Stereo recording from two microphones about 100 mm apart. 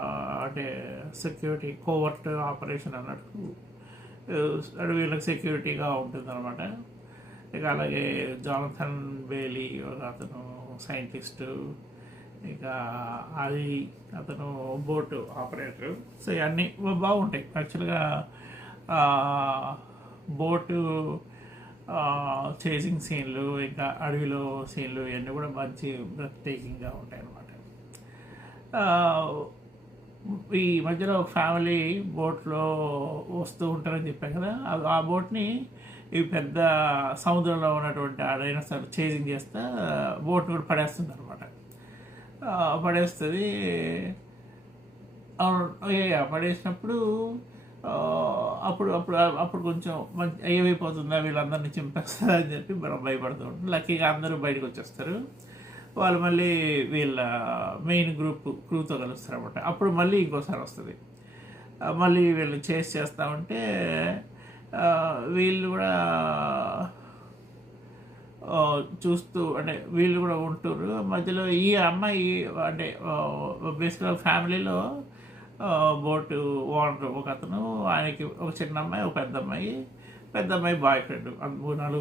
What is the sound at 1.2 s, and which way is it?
Speech, 25° right (ahead or behind).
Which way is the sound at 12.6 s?
25° right (ahead or behind).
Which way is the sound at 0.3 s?
25° right (ahead or behind).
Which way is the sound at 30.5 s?
20° right (ahead or behind).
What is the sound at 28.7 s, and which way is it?
Speech, 20° right (ahead or behind).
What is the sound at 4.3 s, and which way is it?
Speech, 25° right (ahead or behind).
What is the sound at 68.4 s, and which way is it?
Speech, 25° right (ahead or behind).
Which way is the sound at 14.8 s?
25° right (ahead or behind).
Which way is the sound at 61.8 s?
25° right (ahead or behind).